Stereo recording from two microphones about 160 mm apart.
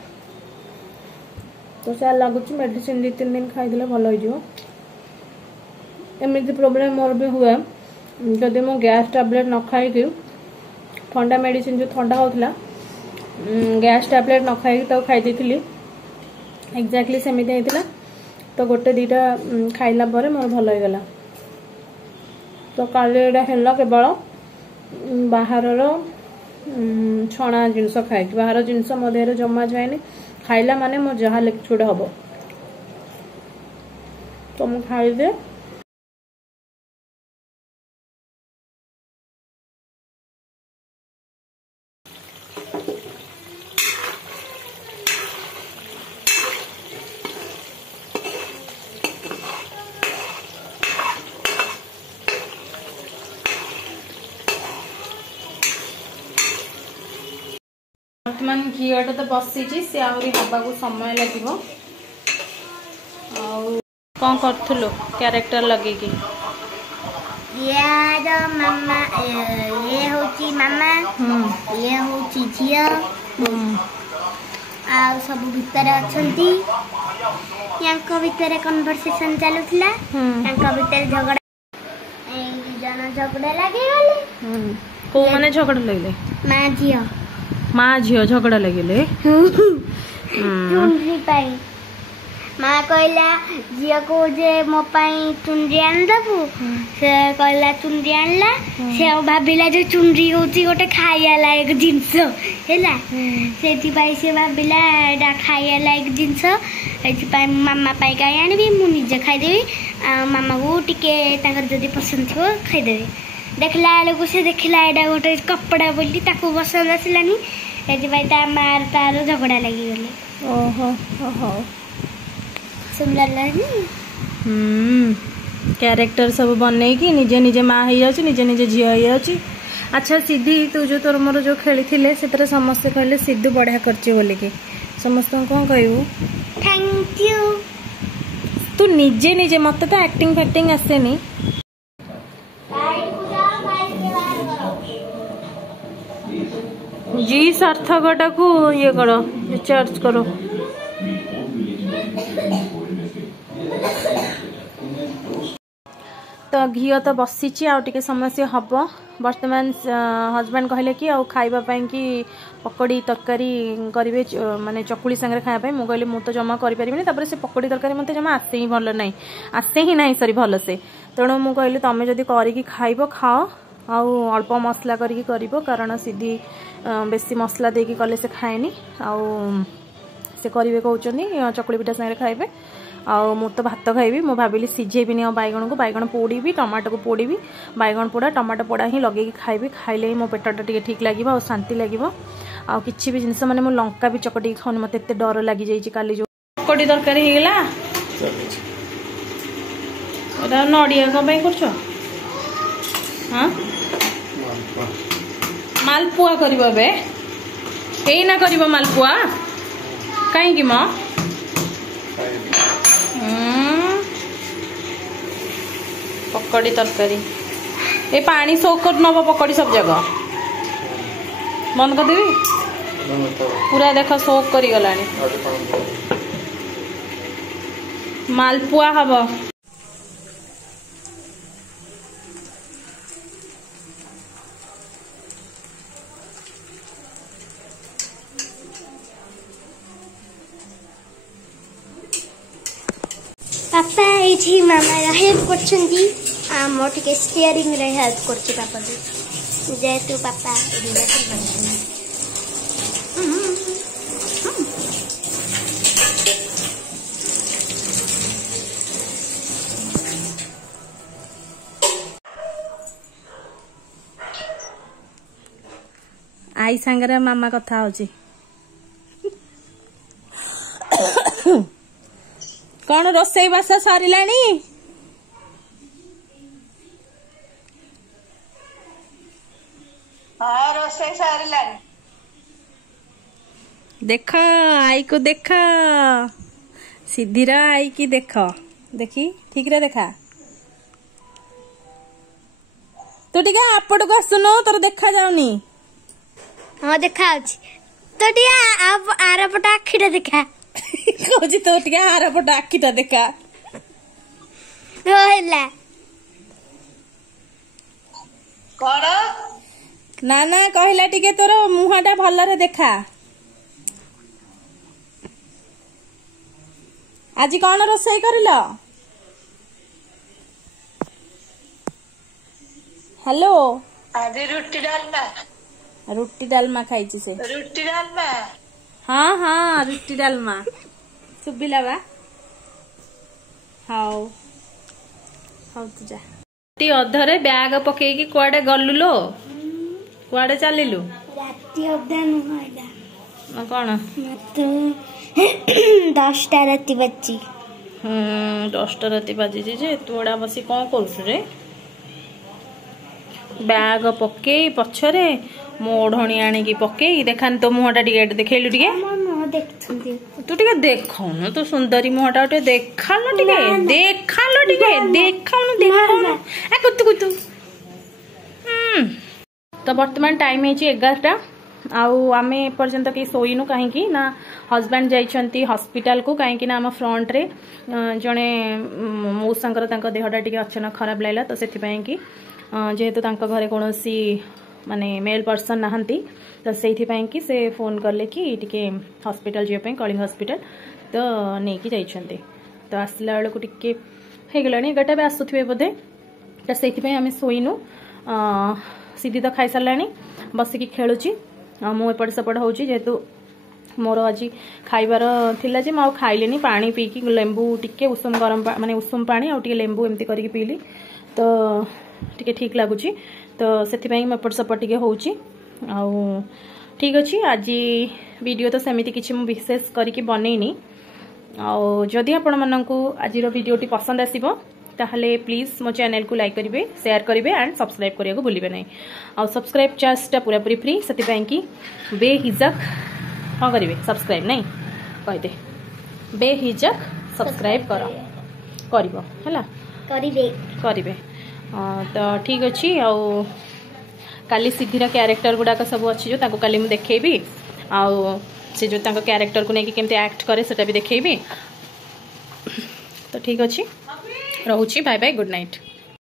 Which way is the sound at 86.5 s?
65° right (ahead or behind).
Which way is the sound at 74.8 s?
25° right (ahead or behind).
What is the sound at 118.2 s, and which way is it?
A woman's voice, 30° left (ahead or behind).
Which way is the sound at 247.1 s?
15° left (ahead or behind).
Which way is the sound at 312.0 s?
30° right (ahead or behind).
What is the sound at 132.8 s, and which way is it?
Speech, 50° right (ahead or behind).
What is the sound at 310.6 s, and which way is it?
A woman's voice, 50° right (ahead or behind).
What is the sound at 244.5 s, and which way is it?
A woman's voice, 10° left (ahead or behind).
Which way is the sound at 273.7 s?
45° right (ahead or behind).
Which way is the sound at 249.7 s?
5° left (ahead or behind).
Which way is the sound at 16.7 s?
Centre (ahead or behind).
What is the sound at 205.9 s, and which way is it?
A woman's voice, centre (ahead or behind).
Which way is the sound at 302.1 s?
30° right (ahead or behind).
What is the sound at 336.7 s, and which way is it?
A woman's voice, 5° left (ahead or behind).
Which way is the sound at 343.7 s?
Centre (ahead or behind).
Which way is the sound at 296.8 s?
Centre (ahead or behind).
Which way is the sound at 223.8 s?
5° right (ahead or behind).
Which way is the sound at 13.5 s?
Centre (ahead or behind).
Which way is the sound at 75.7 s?
20° right (ahead or behind).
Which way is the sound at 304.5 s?
Centre (ahead or behind).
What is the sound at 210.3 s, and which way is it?
A woman's voice, 10° right (ahead or behind).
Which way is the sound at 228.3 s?
Centre (ahead or behind).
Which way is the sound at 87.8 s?
5° left (ahead or behind).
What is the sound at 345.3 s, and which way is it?
Speech, 50° right (ahead or behind).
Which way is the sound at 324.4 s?
5° left (ahead or behind).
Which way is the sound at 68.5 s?
10° right (ahead or behind).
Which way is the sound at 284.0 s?
55° right (ahead or behind).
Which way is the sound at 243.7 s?
10° left (ahead or behind).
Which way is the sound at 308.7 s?
Centre (ahead or behind).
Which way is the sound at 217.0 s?
Centre (ahead or behind).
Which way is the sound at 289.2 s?
30° right (ahead or behind).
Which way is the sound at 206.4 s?
15° left (ahead or behind).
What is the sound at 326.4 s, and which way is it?
A woman's voice, 20° right (ahead or behind).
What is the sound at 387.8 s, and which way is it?
A woman's voice, 5° right (ahead or behind).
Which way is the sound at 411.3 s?
15° right (ahead or behind).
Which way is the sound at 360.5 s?
15° right (ahead or behind).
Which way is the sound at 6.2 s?
Centre (ahead or behind).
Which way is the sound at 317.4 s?
20° right (ahead or behind).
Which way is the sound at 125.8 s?
10° left (ahead or behind).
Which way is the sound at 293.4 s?
25° right (ahead or behind).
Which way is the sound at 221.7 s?
5° right (ahead or behind).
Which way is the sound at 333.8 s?
15° right (ahead or behind).